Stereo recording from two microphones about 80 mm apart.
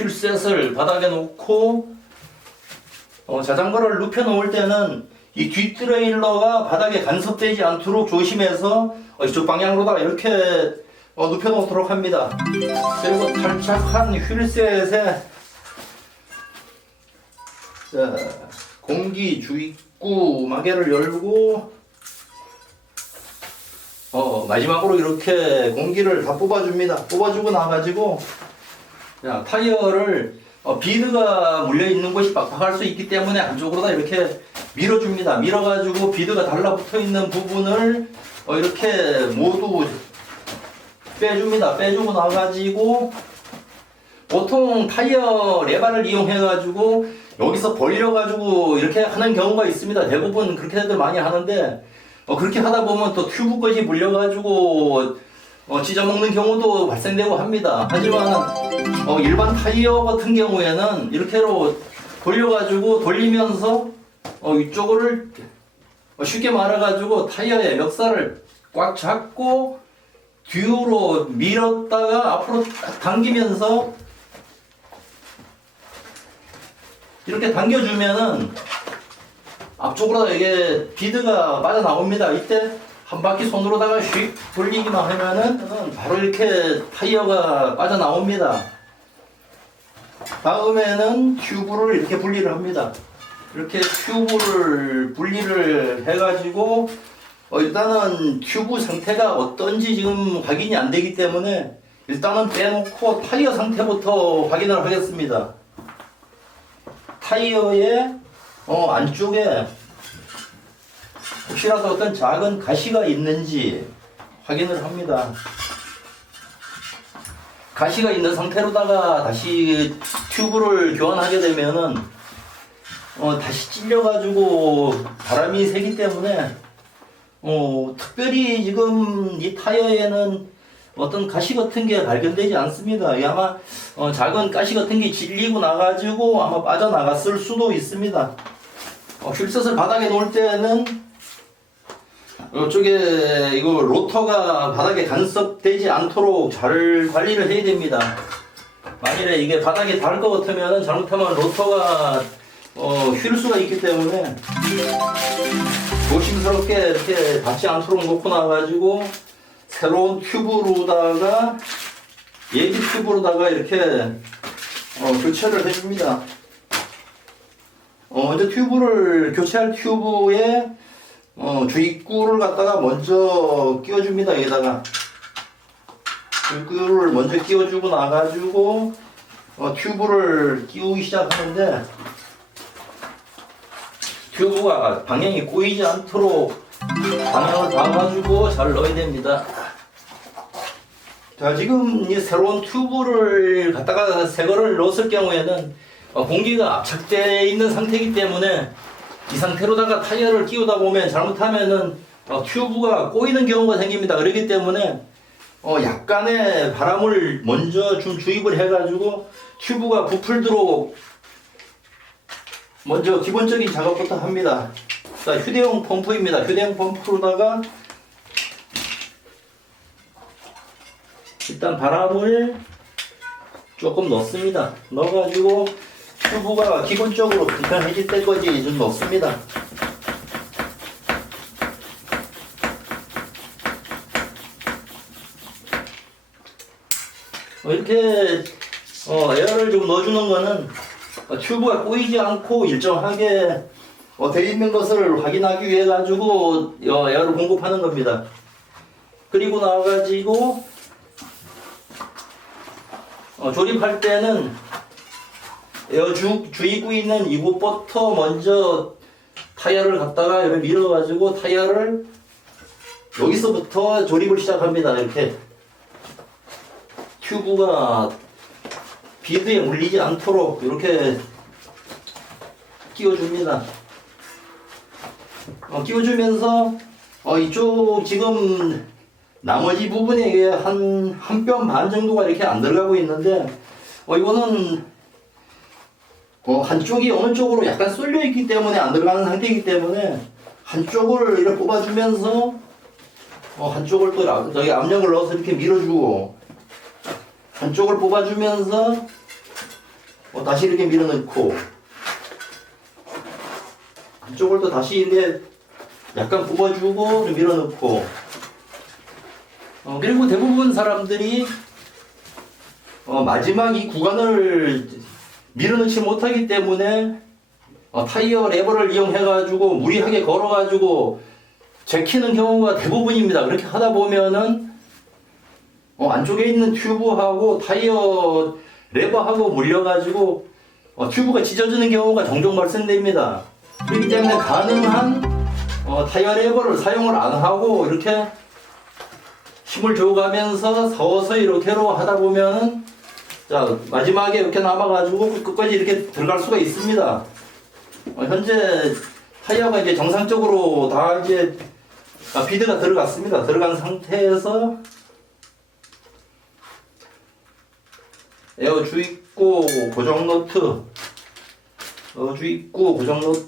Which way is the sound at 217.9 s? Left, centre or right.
Centre.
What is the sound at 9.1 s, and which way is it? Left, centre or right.
A man's voice, centre.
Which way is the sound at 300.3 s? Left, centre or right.
Centre.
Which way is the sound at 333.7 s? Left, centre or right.
Centre.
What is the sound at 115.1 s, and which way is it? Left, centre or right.
Speech, centre.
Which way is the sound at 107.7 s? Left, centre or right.
Centre.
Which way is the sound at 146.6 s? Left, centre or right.
Left.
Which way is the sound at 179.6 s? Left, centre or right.
Centre.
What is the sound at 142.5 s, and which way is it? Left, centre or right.
Speech, centre.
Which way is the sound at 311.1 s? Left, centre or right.
Centre.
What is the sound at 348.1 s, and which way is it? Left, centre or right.
Speech, centre.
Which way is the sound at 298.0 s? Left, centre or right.
Centre.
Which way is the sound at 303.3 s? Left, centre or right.
Centre.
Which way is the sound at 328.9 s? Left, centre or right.
Centre.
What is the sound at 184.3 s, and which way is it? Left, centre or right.
Speech, centre.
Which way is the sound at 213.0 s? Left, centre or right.
Centre.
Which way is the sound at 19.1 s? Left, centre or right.
Centre.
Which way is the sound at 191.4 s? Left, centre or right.
Centre.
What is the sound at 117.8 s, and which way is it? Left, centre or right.
Speech, centre.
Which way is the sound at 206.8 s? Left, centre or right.
Centre.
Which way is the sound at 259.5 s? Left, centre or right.
Centre.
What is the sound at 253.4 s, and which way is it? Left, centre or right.
Speech, centre.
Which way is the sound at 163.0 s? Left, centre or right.
Left.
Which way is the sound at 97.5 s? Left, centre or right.
Left.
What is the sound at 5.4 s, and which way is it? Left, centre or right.
A man's voice, centre.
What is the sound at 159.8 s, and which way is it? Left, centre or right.
Speech, centre.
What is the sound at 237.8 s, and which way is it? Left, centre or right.
Speech, centre.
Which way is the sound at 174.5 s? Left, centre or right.
Centre.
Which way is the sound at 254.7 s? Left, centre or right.
Centre.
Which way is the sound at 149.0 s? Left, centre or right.
Centre.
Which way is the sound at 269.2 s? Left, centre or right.
Centre.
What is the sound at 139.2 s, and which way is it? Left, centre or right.
Speech, centre.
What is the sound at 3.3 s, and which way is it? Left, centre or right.
A man's voice, centre.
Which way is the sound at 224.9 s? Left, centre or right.
Centre.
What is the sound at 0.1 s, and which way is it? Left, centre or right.
Speech, centre.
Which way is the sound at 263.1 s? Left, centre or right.
Centre.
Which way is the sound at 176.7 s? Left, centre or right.
Centre.